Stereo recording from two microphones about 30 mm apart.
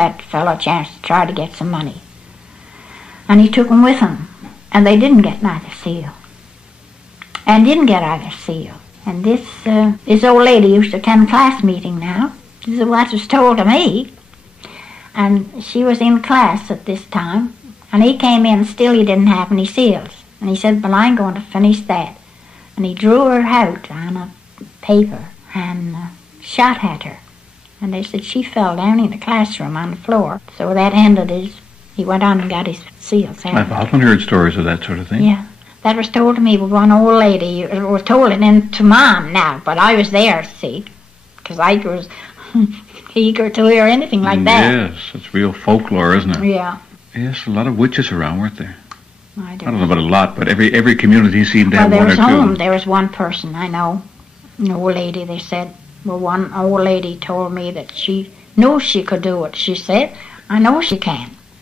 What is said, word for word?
that fellow a chance to try to get some money. And he took them with him, and they didn't get neither seal. And didn't get either seal. And this uh, this old lady used to attend class meeting now. This is what was told to me. And she was in class at this time, and he came in, still he didn't have any seals. And he said, well, I'm going to finish that. And he drew her out on a paper and uh, shot at her. And they said she fell down in the classroom on the floor. So that ended his, he went on and got his seals. I've often heard stories of that sort of thing. Yeah. That was told to me by one old lady. It was told it in to Mom now, but I was there, see, because I was eager to hear anything like that. Yes, it's real folklore, isn't it? Yeah. Yes, a lot of witches around, weren't there? I don't, I don't know about a lot, but every every community seemed to well, have one or two. Home, there was one person I know, an old lady, they said, well, one old lady told me that she knew she could do it. She said, I know she can.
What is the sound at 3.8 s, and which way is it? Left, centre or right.
A woman's voice, right.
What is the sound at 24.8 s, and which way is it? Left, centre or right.
Speech, right.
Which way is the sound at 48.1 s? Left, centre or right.
Right.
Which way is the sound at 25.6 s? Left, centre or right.
Right.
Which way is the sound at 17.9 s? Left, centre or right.
Right.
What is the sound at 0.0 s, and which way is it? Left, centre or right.
A woman's voice, right.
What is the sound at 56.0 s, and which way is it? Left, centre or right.
Speech, centre.